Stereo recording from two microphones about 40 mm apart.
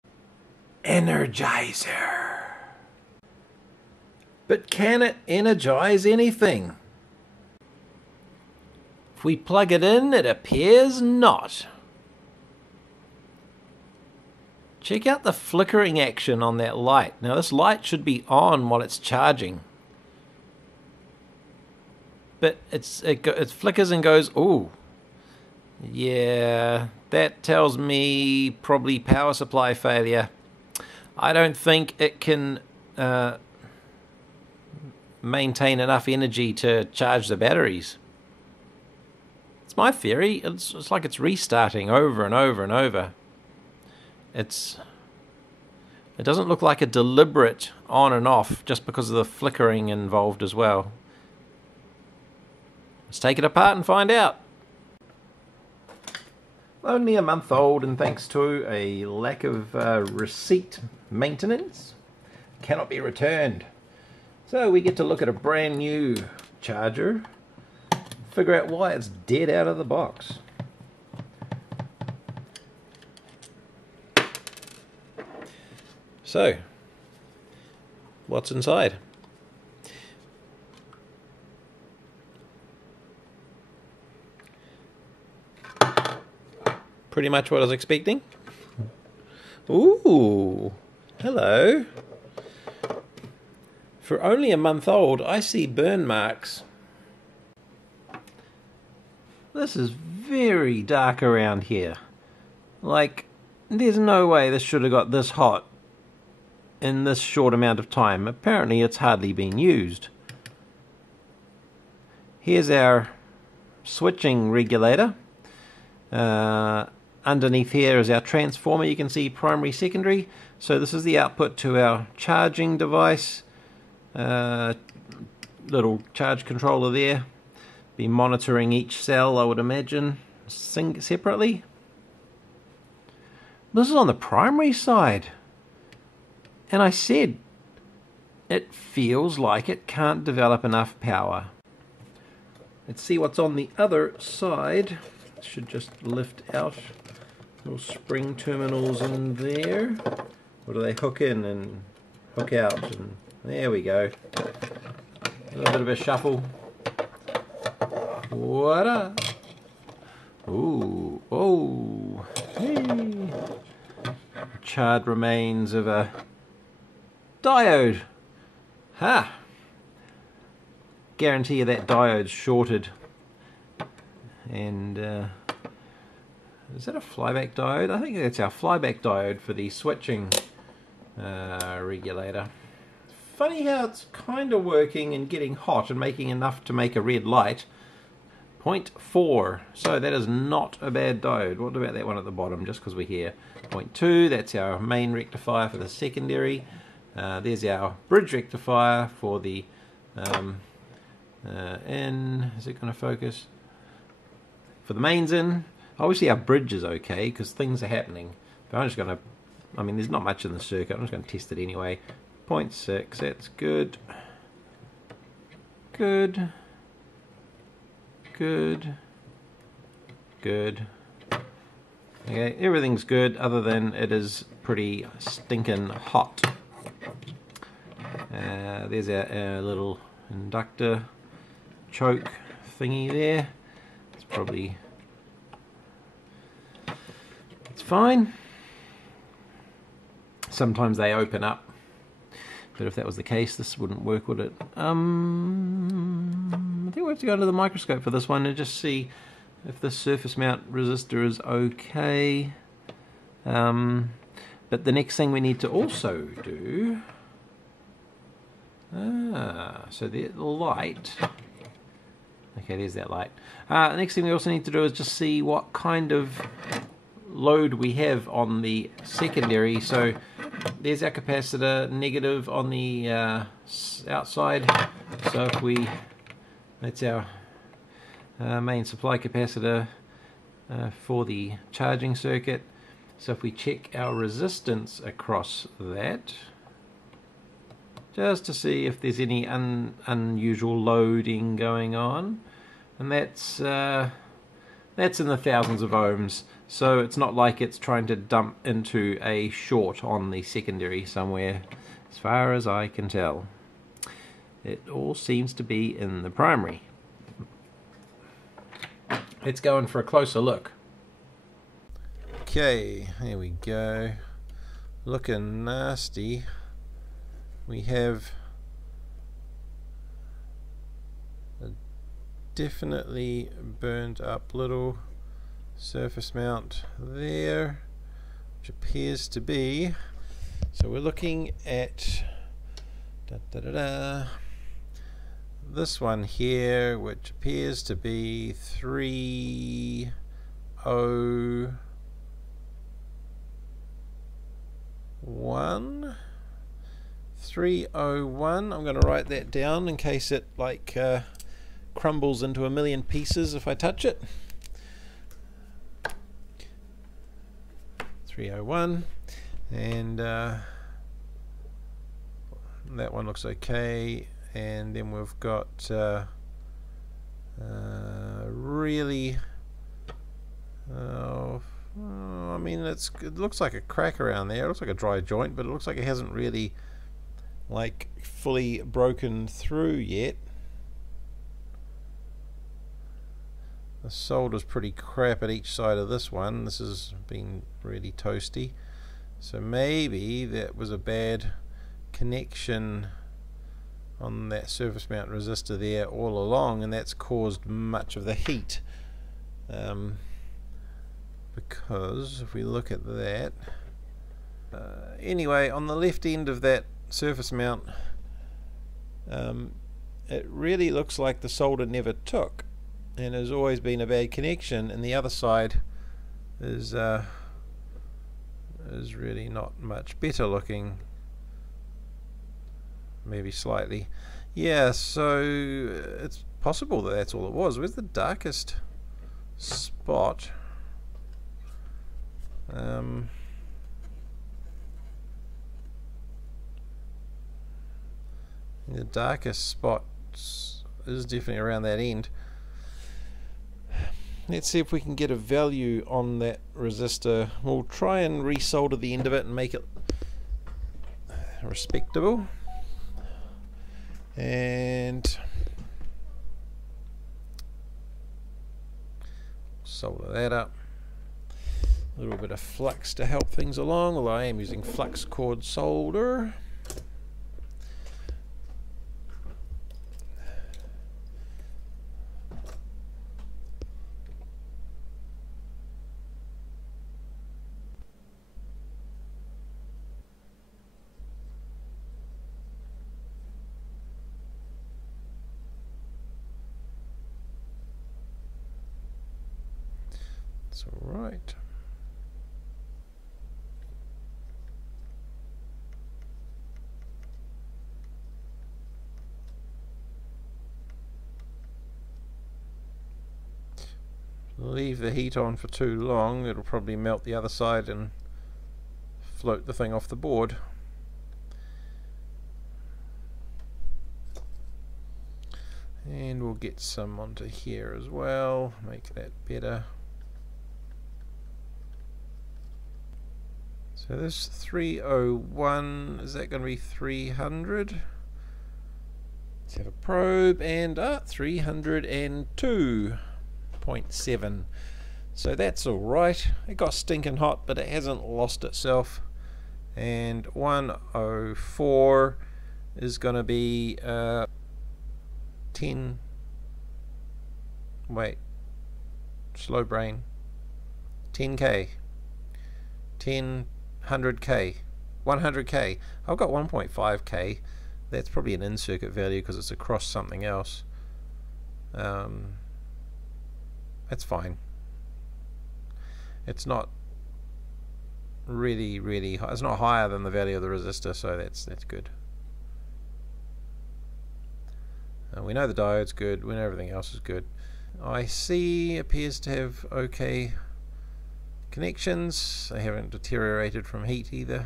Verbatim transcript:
Energizer. But can it energize anything? If we plug it in, it appears not. Check out the flickering action on that light. Now this light should be on while it's charging. But it's it, it flickers and goes, ooh. Yeah, that tells me probably power supply failure. I don't think it can uh, maintain enough energy to charge the batteries. It's my theory. It's, it's like it's restarting over and over and over. It's it doesn't look like a deliberate on and off just because of the flickering involved as well. Let's take it apart and find out. Only a month old, and thanks to a lack of uh, receipt maintenance, cannot be returned. So we get to look at a brand new charger, figure out why it's dead out of the box. So, what's inside? Pretty much what I was expecting. Ooh, hello. For only a month old, I see burn marks. This is very dark around here. Like, there's no way this should have got this hot in this short amount of time. Apparently it's hardly been used. Here's our switching regulator. Uh, underneath here is our transformer. You can see primary, secondary. So this is the output to our charging device. Uh, little charge controller there. Be monitoring each cell, I would imagine, sing separately. This is on the primary side. And I said, it feels like it can't develop enough power. Let's see what's on the other side. Should just lift out. Little spring terminals in there. Or do they hook in and hook out? And there we go. A little bit of a shuffle. What up? Ooh, oh, hey. Charred remains of a diode. Ha! Guarantee you that diode's shorted. And uh, is that a flyback diode? I think that's our flyback diode for the switching uh, regulator. Funny how it's kind of working and getting hot and making enough to make a red light. zero point four, so that is not a bad diode. What about that one at the bottom, just because we're here? zero point two, that's our main rectifier for the secondary. Uh, there's our bridge rectifier for the um, uh, in. Is it going to focus? For the mains in. Obviously our bridge is okay because things are happening. But I'm just going to, I mean there's not much in the circuit, I'm just going to test it anyway. zero point six, that's good. Good. Good. Good. Okay, everything's good other than it is pretty stinking hot. Uh, there's our, our little inductor choke thingy there. It's probably, it's fine. Sometimes they open up, but if that was the case, this wouldn't work, would it? Um, I think we have to go under the microscope for this one and just see if the surface mount resistor is okay. Um, but the next thing we need to also do, ah, so the light, okay, there's that light. Uh, the next thing we also need to do is just see what kind of load we have on the secondary. So there's our capacitor negative on the uh, outside. So if we, that's our uh, main supply capacitor uh, for the charging circuit. So if we check our resistance across that, just to see if there's any un unusual loading going on, and that's uh, that's in the thousands of ohms. So it's not like it's trying to dump into a short on the secondary somewhere, as far as I can tell. It all seems to be in the primary. Let's go in for a closer look. Okay, here we go. Looking nasty. We have a definitely burned up little surface mount there, which appears to be, so we're looking at da, da, da, da, this one here, which appears to be three oh one. three oh one. I'm going to write that down in case it like uh, crumbles into a million pieces if I touch it. three oh one, and uh, that one looks okay. And then we've got uh, uh, really uh, I mean it's it looks like a crack around there. It looks like a dry joint, but it looks like it hasn't really like fully broken through yet. The solder's pretty crap at each side of this one. This has been really toasty, so maybe that was a bad connection on that surface mount resistor there all along, and that's caused much of the heat. Um, because if we look at that, uh, anyway, on the left end of that surface mount, um, it really looks like the solder never took, and has always been a bad connection, and the other side is uh, is really not much better looking, maybe slightly. Yeah, so it's possible that that's all it was. Where's the darkest spot? Um, the darkest spot is definitely around that end. Let's see if we can get a value on that resistor. We'll try and resolder the end of it and make it respectable. And solder that up. A little bit of flux to help things along, although I am using flux cord solder. That's all right. Leave the heat on for too long, it'll probably melt the other side and float the thing off the board. And we'll get some onto here as well, make that better. So this three oh one, is that going to be three hundred? Let's have a probe, and ah, three hundred two point seven. So that's alright. It got stinking hot, but it hasn't lost itself. And one oh four is going to be uh, ten. Wait, slow brain. ten K. ten hundred K. one hundred K. I've got one point five K. That's probably an in-circuit value because it's across something else. Um, That's fine. It's not really, really high. It's not higher than the value of the resistor, so that's that's good. Uh, we know the diode's good. We know everything else is good. I C appears to have okay connections. They haven't deteriorated from heat either.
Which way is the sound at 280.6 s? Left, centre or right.
Centre.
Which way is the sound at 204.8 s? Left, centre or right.
Centre.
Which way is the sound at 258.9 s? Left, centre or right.
Centre.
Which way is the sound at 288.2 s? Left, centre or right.
Centre.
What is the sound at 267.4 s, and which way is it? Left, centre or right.
Speech, centre.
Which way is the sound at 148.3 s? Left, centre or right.
Centre.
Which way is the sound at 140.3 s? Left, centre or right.
Left.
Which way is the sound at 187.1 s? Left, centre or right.
Centre.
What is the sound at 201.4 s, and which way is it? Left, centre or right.
Speech, centre.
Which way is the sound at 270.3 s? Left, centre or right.
Centre.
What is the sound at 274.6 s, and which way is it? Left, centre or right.
Chopping, centre.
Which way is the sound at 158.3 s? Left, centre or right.
Centre.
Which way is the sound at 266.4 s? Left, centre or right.
Centre.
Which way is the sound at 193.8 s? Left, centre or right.
Centre.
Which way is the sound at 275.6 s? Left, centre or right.
Centre.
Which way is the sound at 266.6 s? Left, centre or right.
Centre.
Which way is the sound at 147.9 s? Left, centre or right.
Centre.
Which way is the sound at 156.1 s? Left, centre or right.
Centre.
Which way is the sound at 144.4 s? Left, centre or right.
Centre.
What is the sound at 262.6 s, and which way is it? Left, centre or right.
Speech, centre.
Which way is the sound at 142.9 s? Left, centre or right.
Centre.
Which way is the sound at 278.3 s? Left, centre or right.
Centre.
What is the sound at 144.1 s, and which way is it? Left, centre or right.
Speech, left.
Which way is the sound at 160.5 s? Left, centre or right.
Centre.